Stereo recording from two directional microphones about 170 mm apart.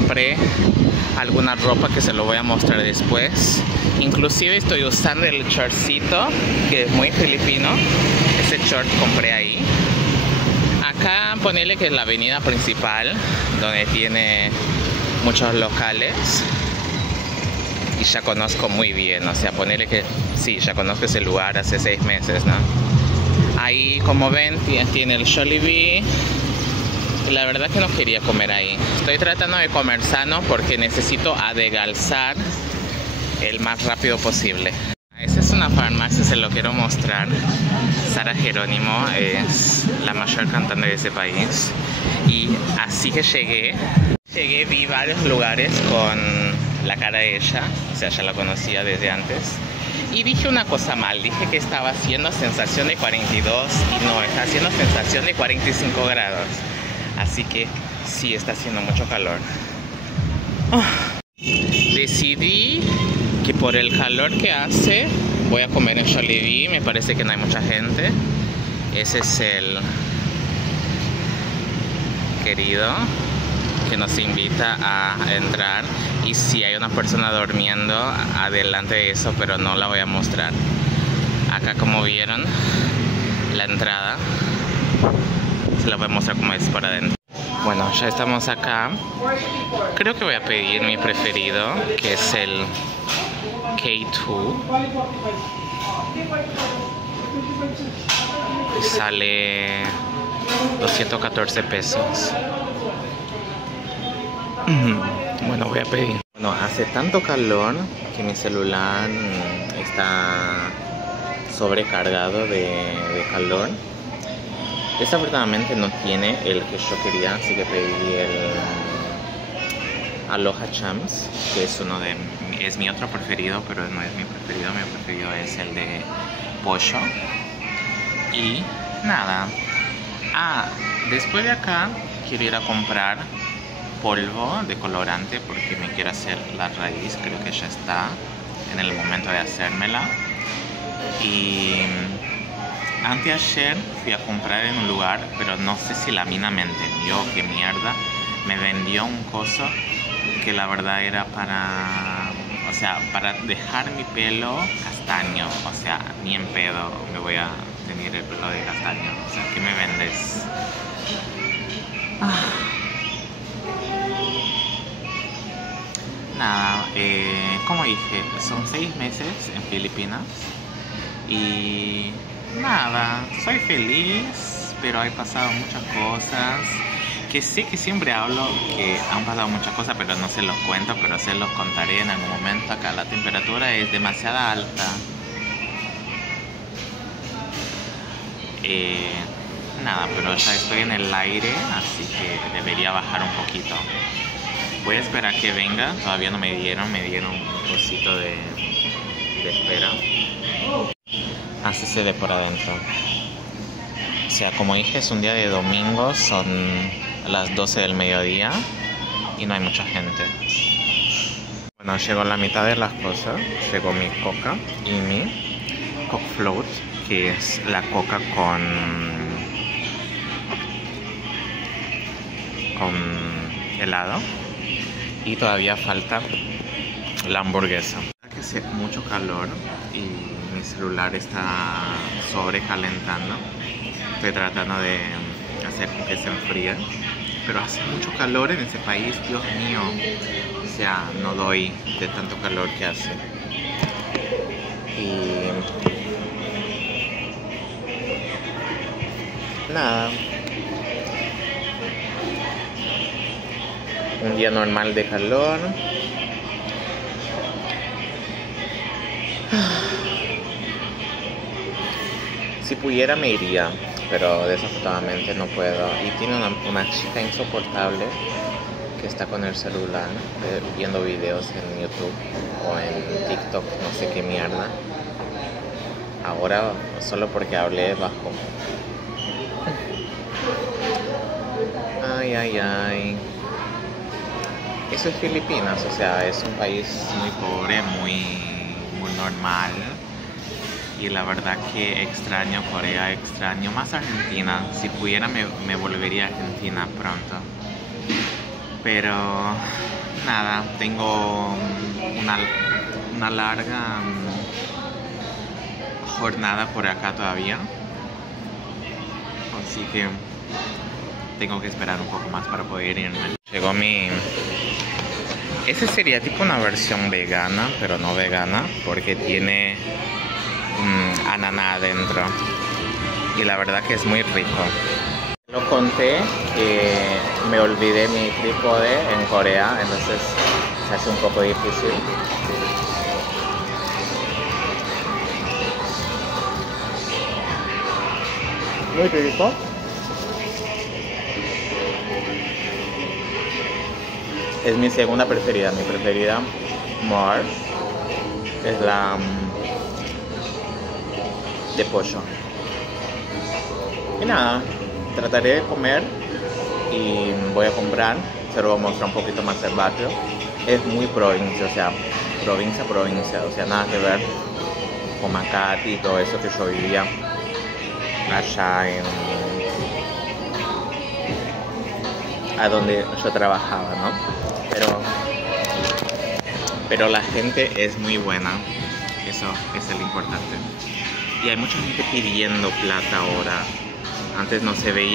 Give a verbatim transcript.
compré alguna ropa que se lo voy a mostrar después. Inclusive estoy usando el shortcito, que es muy filipino. Ese short compré ahí. Acá ponerle que es la avenida principal, donde tiene muchos locales. Y ya conozco muy bien, o sea, ponerle que sí, ya conozco ese lugar hace seis meses, ¿no? Ahí, como ven, tiene el Jollibee. La verdad que no quería comer ahí. Estoy tratando de comer sano porque necesito adelgazar el más rápido posible. Esta es una farmacia, se lo quiero mostrar. Sara Jerónimo es la mayor cantante de ese país. Y así que llegué. Llegué, vi varios lugares con la cara de ella. O sea, ya la conocía desde antes. Y dije una cosa mal, dije que estaba haciendo sensación de cuarenta y dos y no, está haciendo sensación de cuarenta y cinco grados. Así que sí, está haciendo mucho calor. Oh. Decidí que por el calor que hace voy a comer en Jollibee. Me parece que no hay mucha gente. Ese es el querido que nos invita a entrar. Y sí, hay una persona durmiendo adelante de eso, pero no la voy a mostrar. Acá, como vieron, la entrada. Se la voy a mostrar como es para adentro. Bueno, ya estamos acá. Creo que voy a pedir mi preferido, que es el K dos. Y sale doscientos catorce pesos. Bueno, voy a pedir. Bueno, hace tanto calor que mi celular está sobrecargado de, de calor. Desafortunadamente no tiene el que yo quería, así que pedí el Aloha Champs, que es uno de es mi otro preferido, pero no es mi preferido. Mi preferido es el de pollo. Y nada. Ah, después de acá quiero ir a comprar polvo de colorante porque me quiero hacer la raíz. Creo que ya está en el momento de hacérmela. Y anteayer fui a comprar en un lugar, pero no sé si la mina me entendió, qué mierda. Me vendió un coso que la verdad era para, o sea, para dejar mi pelo castaño. O sea, ni en pedo me voy a tener el pelo de castaño. O sea, ¿qué me vendes? Ah. Nada, eh, como dije, son seis meses en Filipinas. Y nada, soy feliz, pero han pasado muchas cosas. Que sé que siempre hablo que han pasado muchas cosas, pero no se los cuento, pero se los contaré en algún momento. Acá la temperatura es demasiado alta. Eh, nada, pero ya estoy en el aire, así que debería bajar un poquito. Voy a esperar que venga, todavía no me dieron, me dieron un cosito de, de espera. Así se ve por adentro. O sea, como dije, es un día de domingo, son las doce del mediodía y no hay mucha gente. Bueno, llegó la mitad de las cosas. Llegó mi coca y mi Coke Float, que es la coca con... con helado. Y todavía falta la hamburguesa. Que hace mucho calor y mi celular está sobrecalentando. Estoy tratando de hacer con que se enfríe, pero hace mucho calor en ese país, Dios mío. O sea, no doy de tanto calor que hace. Y nada, un día normal de calor. Si pudiera me iría, pero desafortunadamente no puedo. Y tiene una, una chica insoportable que está con el celular eh, viendo videos en YouTube o en TikTok, no sé qué mierda. Ahora solo porque hablé bajo. Ay, ay, ay. Eso es Filipinas, o sea, es un país muy pobre, muy, muy normal. Y la verdad que extraño Corea, extraño más Argentina. Si pudiera me, me volvería a Argentina pronto. Pero nada, tengo una, una larga jornada por acá todavía. Así que tengo que esperar un poco más para poder irme. Llegó mi... Ese sería tipo una versión vegana, pero no vegana, porque tiene um, ananá adentro. Y la verdad que es muy rico. Lo conté que me olvidé mi trípode en Corea, entonces se hace un poco difícil. Muy rico. Es mi segunda preferida. Mi preferida, Mars, es la um, de pollo. Y nada, trataré de comer y voy a comprar. Se lo voy a mostrar un poquito más el barrio. Es muy provincia, o sea, provincia, provincia. O sea, nada que ver con Makati y todo eso que yo vivía allá en... a donde yo trabajaba, ¿no? Pero, pero la gente es muy buena, eso es el importante. Y hay mucha gente pidiendo plata ahora. Antes no se veía.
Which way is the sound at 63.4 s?
35° left (ahead or behind).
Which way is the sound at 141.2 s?
15° left (ahead or behind).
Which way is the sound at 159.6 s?
10° left (ahead or behind).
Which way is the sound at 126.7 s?
15° left (ahead or behind).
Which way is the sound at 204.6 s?
30° left (ahead or behind).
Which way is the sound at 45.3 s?
10° left (ahead or behind).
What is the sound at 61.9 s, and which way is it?
Music, 25° left (ahead or behind).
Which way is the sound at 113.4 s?
10° left (ahead or behind).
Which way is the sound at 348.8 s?
Centre (ahead or behind).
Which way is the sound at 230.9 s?
15° left (ahead or behind).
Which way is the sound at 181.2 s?
10° left (ahead or behind).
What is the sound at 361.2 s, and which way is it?
Speech, 5° left (ahead or behind).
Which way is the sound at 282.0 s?
5° left (ahead or behind).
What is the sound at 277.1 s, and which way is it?
Speech, centre (ahead or behind).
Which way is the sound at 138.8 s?
5° left (ahead or behind).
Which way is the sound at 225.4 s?
35° left (ahead or behind).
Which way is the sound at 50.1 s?
25° left (ahead or behind).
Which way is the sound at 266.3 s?
5° left (ahead or behind).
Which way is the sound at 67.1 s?
20° left (ahead or behind).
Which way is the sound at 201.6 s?
35° left (ahead or behind).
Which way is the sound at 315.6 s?
10° left (ahead or behind).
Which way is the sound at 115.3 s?
5° left (ahead or behind).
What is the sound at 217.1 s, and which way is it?
Speech, 10° left (ahead or behind).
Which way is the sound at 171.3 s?
15° left (ahead or behind).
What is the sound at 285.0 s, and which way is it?
Speech, 5° left (ahead or behind).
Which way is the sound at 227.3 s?
Centre (ahead or behind).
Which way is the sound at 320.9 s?
20° left (ahead or behind).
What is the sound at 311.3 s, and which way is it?
Speech, 5° left (ahead or behind).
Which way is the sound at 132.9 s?
10° left (ahead or behind).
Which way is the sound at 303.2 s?
10° left (ahead or behind).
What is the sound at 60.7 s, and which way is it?
Speech, 10° left (ahead or behind).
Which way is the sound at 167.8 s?
15° left (ahead or behind).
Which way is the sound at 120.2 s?
10° left (ahead or behind).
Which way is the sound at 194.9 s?
10° left (ahead or behind).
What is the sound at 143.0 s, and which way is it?
A man's voice, 15° left (ahead or behind).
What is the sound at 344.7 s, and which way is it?
Speech, 5° left (ahead or behind).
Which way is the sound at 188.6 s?
5° left (ahead or behind).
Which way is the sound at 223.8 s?
10° left (ahead or behind).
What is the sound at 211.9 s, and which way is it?
A man's voice, centre (ahead or behind).